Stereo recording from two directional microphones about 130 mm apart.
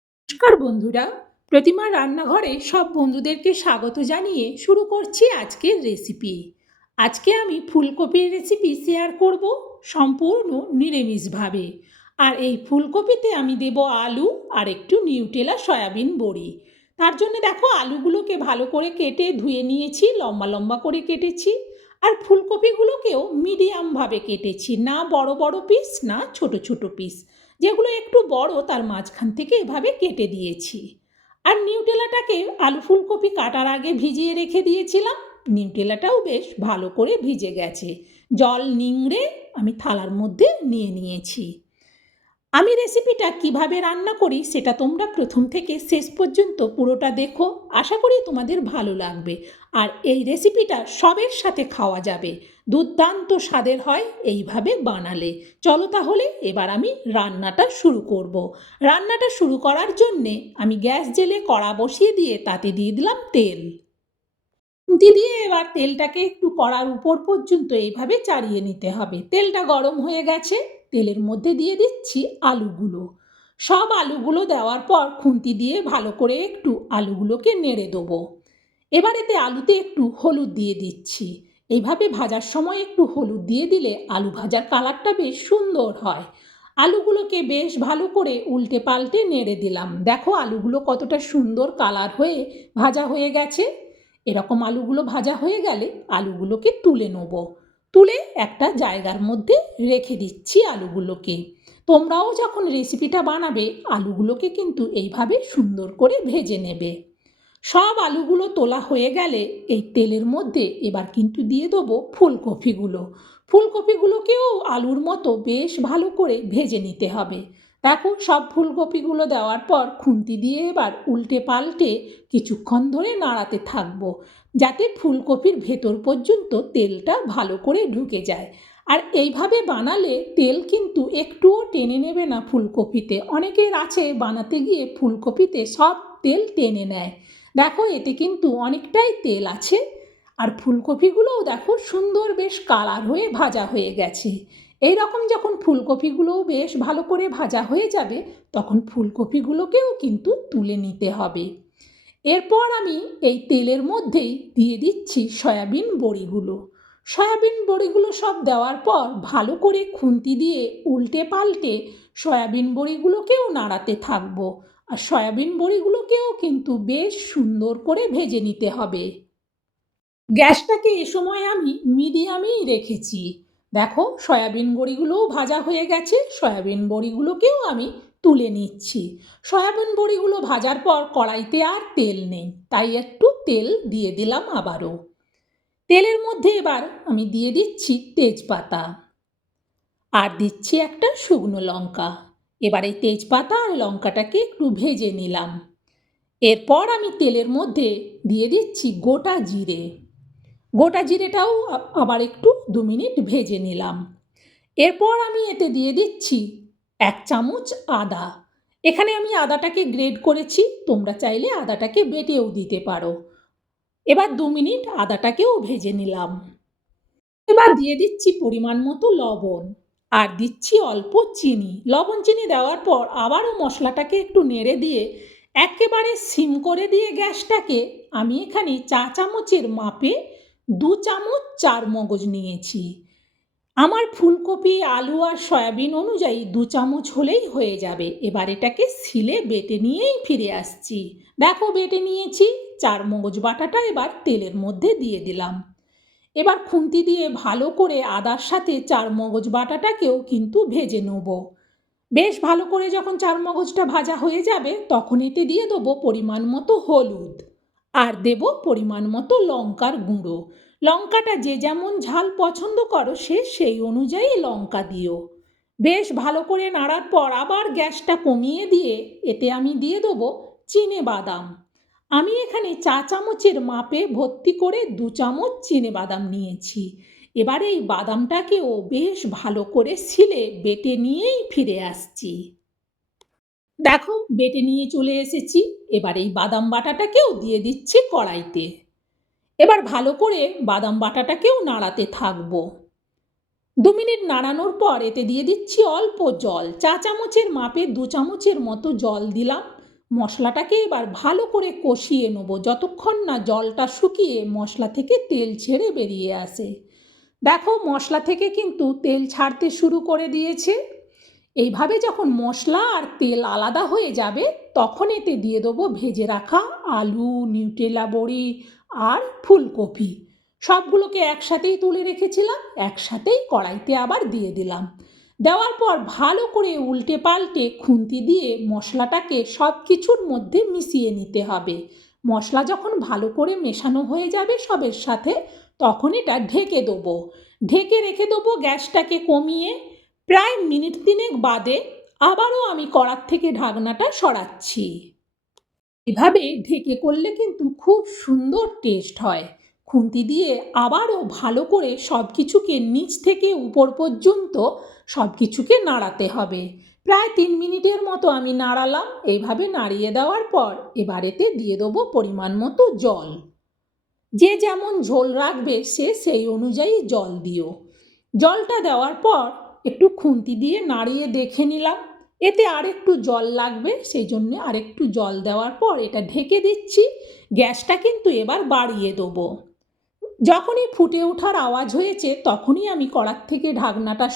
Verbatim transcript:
নমস্কার বন্ধুরা, প্রতিমা রান্নাঘরে সব বন্ধুদেরকে স্বাগত জানিয়ে শুরু করছি আজকের রেসিপি। আজকে আমি ফুলকপির রেসিপি শেয়ার করব সম্পূর্ণ নিরামিষভাবে। আর এই ফুলকপিতে আমি দেব আলু আর একটু নিউটেলা সয়াবিন বড়ি। তার জন্য দেখো আলুগুলোকে ভালো করে কেটে ধুয়ে নিয়েছি, লম্বা লম্বা করে কেটেছি। আর ফুলকপিগুলোকেও মিডিয়ামভাবে কেটেছি, না বড় বড় পিস না ছোট ছোট পিস। যেগুলো একটু বড় তার মাঝখান থেকে এভাবে কেটে দিয়েছি। আর নিউটেলাটাকে আলু ফুলকপি কাটার আগে ভিজিয়ে রেখে দিয়েছিলাম। নিউটেলাটাও বেশ ভালো করে ভিজে গেছে, জল নিংড়ে আমি থালার মধ্যে নিয়ে নিয়েছি। আমি রেসিপিটা কিভাবে রান্না করি সেটা তোমরা প্রথম থেকে শেষ পর্যন্ত পুরোটা দেখো, আশা করি তোমাদের ভালো লাগবে। আর এই রেসিপিটা সবের সাথে খাওয়া যাবে, দুর্দান্ত স্বাদের হয় এইভাবে বানালে। চলো তাহলে এবার আমি রান্নাটা শুরু করব। রান্নাটা শুরু করার জন্যে আমি গ্যাস জেলে কড়া বসিয়ে দিয়ে তাতে দিয়ে দিলাম তেল। দিয়ে এবার তেলটাকে একটু কড়ার উপর পর্যন্ত এইভাবে চাড়িয়ে নিতে হবে। তেলটা গরম হয়ে গেছে, তেলের মধ্যে দিয়ে দিচ্ছি আলুগুলো। সব আলুগুলো দেওয়ার পর খুন্তি দিয়ে ভালো করে একটু আলুগুলোকে নেড়ে দেবো। এবার এতে আলুতে একটু হলুদ দিয়ে দিচ্ছি। এইভাবে ভাজার সময় একটু হলুদ দিয়ে দিলে আলু ভাজার কালারটা বেশ সুন্দর হয়। আলুগুলোকে বেশ ভালো করে উল্টে পাল্টে নেড়ে দিলাম। দেখো আলুগুলো কতটা সুন্দর কালার হয়ে ভাজা হয়ে গেছে। এরকম আলুগুলো ভাজা হয়ে গেলে আলুগুলোকে তুলে নেব। তুলে একটা জায়গার মধ্যে রেখে দিচ্ছি আলুগুলোকে। তোমরাও যখন রেসিপিটা বানাবে আলুগুলোকে কিন্তু এইভাবে সুন্দর করে ভেজে নেবে। সব আলুগুলো তোলা হয়ে গেলে এই তেলের মধ্যে এবার কিন্তু দিয়ে দেবো ফুলকপিগুলো। ফুলকপিগুলোকেও আলুর মতো বেশ ভালো করে ভেজে নিতে হবে। দেখো সব ফুলকপিগুলো দেওয়ার পর খুন্তি দিয়ে এবার উল্টে পাল্টে কিছুক্ষণ ধরে নাড়াতে থাকবো, যাতে ফুলকপির ভেতর পর্যন্ত তেলটা ভালো করে ঢুকে যায়। আর এইভাবে বানালে তেল কিন্তু একটুও টেনে নেবে না ফুলকপিতে। অনেকের আছে বানাতে গিয়ে ফুলকপিতে সব তেল টেনে নেয়। দেখো এতে কিন্তু অনেকটাই তেল আছে। আর ফুলকপিগুলোও দেখো সুন্দর বেশ কালার হয়ে ভাজা হয়ে গেছে। এই রকম যখন ফুলকপিগুলোও বেশ ভালো করে ভাজা হয়ে যাবে তখন ফুলকপিগুলোকেও কিন্তু তুলে নিতে হবে। এরপর আমি এই তেলের মধ্যেই দিয়ে দিচ্ছি সয়াবিন বড়িগুলো। সয়াবিন বড়িগুলো সব দেওয়ার পর ভালো করে খুন্তি দিয়ে উল্টে পাল্টে সয়াবিন বড়িগুলোকেও নাড়াতে থাকবো। আর সয়াবিন বড়িগুলোকেও কিন্তু বেশ সুন্দর করে ভেজে নিতে হবে। গ্যাসটাকে এ সময় আমি মিডিয়ামেই রেখেছি। দেখো সয়াবিন বড়িগুলোও ভাজা হয়ে গেছে। সয়াবিন বড়িগুলোকেও আমি তুলে নিচ্ছি। সয়াবিন বড়িগুলো ভাজার পর কড়াইতে আর তেল নেই, তাই একটু তেল দিয়ে দিলাম আবারও। তেলের মধ্যে এবার আমি দিয়ে দিচ্ছি তেজপাতা আর দিচ্ছি একটা শুকনো লঙ্কা। এবার এই তেজপাতা আর লঙ্কাটাকে একটু ভেজে নিলাম। এরপর আমি তেলের মধ্যে দিয়ে দিচ্ছি গোটা জিরে। গোটা জিরেটাও আবার একটু দু মিনিট ভেজে নিলাম। এরপর আমি এতে দিয়ে দিচ্ছি এক চামচ আদা। এখানে আমি আদাটাকে গ্রেড করেছি, তোমরা চাইলে আদাটাকে বেটেও দিতে পারো। এবার দু মিনিট আদাটাকেও ভেজে নিলাম। এবার দিয়ে দিচ্ছি পরিমাণ মতো লবণ আর দিচ্ছি অল্প চিনি। লবণ চিনি দেওয়ার পর আবারও মশলাটাকে একটু নেড়ে দিয়ে একেবারে সিম করে দিয়ে গ্যাসটাকে আমি এখানে চা চামচের মাপে দু চামচ চার মগজ নিয়েছি। আমার ফুলকপি, আলু আর সয়াবিন অনুযায়ী দু চামচ হলেই হয়ে যাবে। এবার এটাকে শিলে বেটে নিয়েই ফিরে আসছি। দেখো বেটে নিয়েছি। চার মগজ বাটাটা এবার তেলের মধ্যে দিয়ে দিলাম। এবার খুন্তি দিয়ে ভালো করে আদার সাথে চার মগজ বাটাটাকেও কিন্তু ভেজে নেব। বেশ ভালো করে যখন চার মগজটা ভাজা হয়ে যাবে তখন এতে দিয়ে দেবো পরিমাণ মতো হলুদ আর দেব পরিমাণ মতো লঙ্কার গুঁড়ো। লঙ্কাটা যে যেমন ঝাল পছন্দ করো সে সেই অনুযায়ী লঙ্কা দিও। বেশ ভালো করে নাড়ার পর আবার গ্যাসটা কমিয়ে দিয়ে এতে আমি দিয়ে দেবো চিনে বাদাম। আমি এখানে চা চামচের মাপে ভর্তি করে দু চামচ চিনে বাদাম নিয়েছি। এবার এই বাদামটাকেও বেশ ভালো করে শিলে বেটে নিয়েই ফিরে আসছি। দেখো বেটে নিয়ে চলে এসেছি। এবার এই বাদাম বাটাটাকেও দিয়ে দিচ্ছি কড়াইতে। এবার ভালো করে বাদাম বাটাটাকেও নাড়াতে থাকবো। দু মিনিট নাড়ানোর পর এতে দিয়ে দিচ্ছি অল্প জল। চা চামচের মাপে দু চামচের মতো জল দিলাম। মশলাটাকে এবার ভালো করে কষিয়ে নেব যতক্ষণ না জলটা শুকিয়ে মশলা থেকে তেল ছেড়ে বেরিয়ে আসে। দেখো মশলা থেকে কিন্তু তেল ছাড়তে শুরু করে দিয়েছে। এইভাবে যখন মশলা আর তেল আলাদা হয়ে যাবে তখন এতে দিয়ে দেবো ভেজে রাখা আলু, নিউটেলা বড়ি আর ফুলকপি। সবগুলোকে একসাথেই তুলে রেখেছিলাম, একসাথেই কড়াইতে আবার দিয়ে দিলাম। দেওয়ার পর ভালো করে উল্টে পাল্টে খুন্তি দিয়ে মশলাটাকে সব কিছুর মধ্যে মিশিয়ে নিতে হবে। মশলা যখন ভালো করে মেশানো হয়ে যাবে সবের সাথে তখন এটা ঢেকে দেবো। ঢেকে রেখে দেবো গ্যাসটাকে কমিয়ে। প্রায় মিনিট তিনেক বাদে আবারও আমি কড়ার থেকে ঢাকনাটা সরাচ্ছি। এভাবে ঢেকে করলে কিন্তু খুব সুন্দর টেস্ট হয়। খুন্তি দিয়ে আবারও ভালো করে সব কিছুকে নিচ থেকে উপর পর্যন্ত সব কিছুকে নাড়াতে হবে। প্রায় তিন মিনিটের মতো আমি নাড়ালাম। এইভাবে নাড়িয়ে দেওয়ার পর এবারেতে দিয়ে দেবো পরিমাণ মতো জল। যে যেমন ঝোল রাখবে সে সেই অনুযায়ী জল দিও। জলটা দেওয়ার পর একটু খুন্তি দিয়ে নাড়িয়ে দেখে নিলাম। এতে আরেকটু জল লাগবে, সেই জন্য আরেকটু জল দেওয়ার পর এটা ঢেকে দিচ্ছি। গ্যাসটা কিন্তু এবার বাড়িয়ে দেবো। যখনই ফুটে ওঠার আওয়াজ হয়েছে তখনই আমি কড়ার থেকে ঢাকনাটা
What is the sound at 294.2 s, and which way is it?
A woman's voice, 45° left (ahead or behind).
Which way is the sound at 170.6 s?
60° left (ahead or behind).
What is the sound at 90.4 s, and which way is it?
A woman's voice, 30° left (ahead or behind).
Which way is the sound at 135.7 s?
35° left (ahead or behind).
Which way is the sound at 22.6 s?
65° left (ahead or behind).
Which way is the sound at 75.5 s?
50° left (ahead or behind).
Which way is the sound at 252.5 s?
45° left (ahead or behind).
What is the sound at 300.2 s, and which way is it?
A woman's voice, 40° left (ahead or behind).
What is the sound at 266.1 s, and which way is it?
A woman's voice, 50° left (ahead or behind).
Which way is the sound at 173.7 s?
35° left (ahead or behind).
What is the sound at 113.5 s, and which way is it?
A woman's voice, 40° left (ahead or behind).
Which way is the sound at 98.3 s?
45° left (ahead or behind).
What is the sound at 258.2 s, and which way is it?
Speech, 50° left (ahead or behind).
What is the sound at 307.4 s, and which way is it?
A woman's voice, 25° left (ahead or behind).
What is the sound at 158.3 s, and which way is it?
A woman's voice, 40° left (ahead or behind).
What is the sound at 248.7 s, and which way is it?
Speech, 45° left (ahead or behind).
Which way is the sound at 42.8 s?
50° left (ahead or behind).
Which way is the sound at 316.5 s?
35° left (ahead or behind).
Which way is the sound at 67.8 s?
55° left (ahead or behind).